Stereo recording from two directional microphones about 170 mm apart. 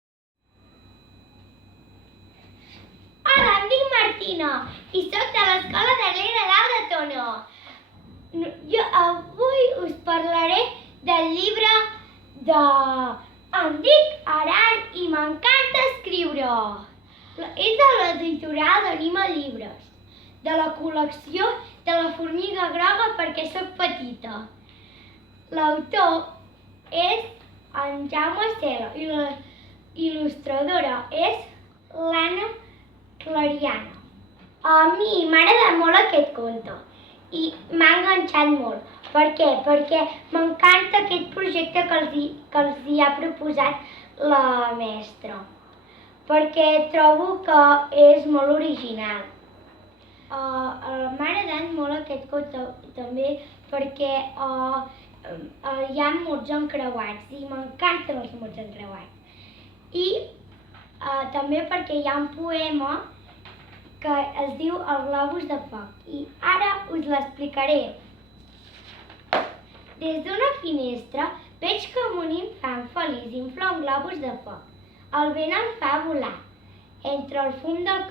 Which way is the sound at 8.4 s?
5° right (ahead or behind).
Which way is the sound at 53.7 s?
5° right (ahead or behind).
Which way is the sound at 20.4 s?
5° right (ahead or behind).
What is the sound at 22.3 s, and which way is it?
A child's voice, 5° right (ahead or behind).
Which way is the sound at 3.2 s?
5° right (ahead or behind).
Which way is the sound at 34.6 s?
5° right (ahead or behind).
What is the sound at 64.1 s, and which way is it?
A child's voice, 5° right (ahead or behind).